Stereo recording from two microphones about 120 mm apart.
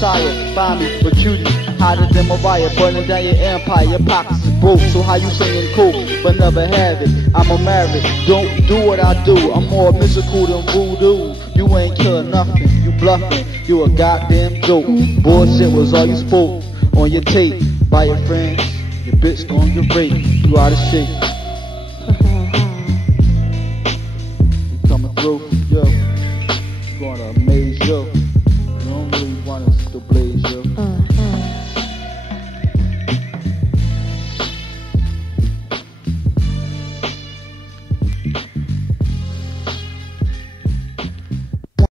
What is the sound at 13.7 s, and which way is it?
Music, 35° left (ahead or behind).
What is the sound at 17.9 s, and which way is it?
Music, 35° left (ahead or behind).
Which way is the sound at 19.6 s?
55° left (ahead or behind).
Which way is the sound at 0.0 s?
40° left (ahead or behind).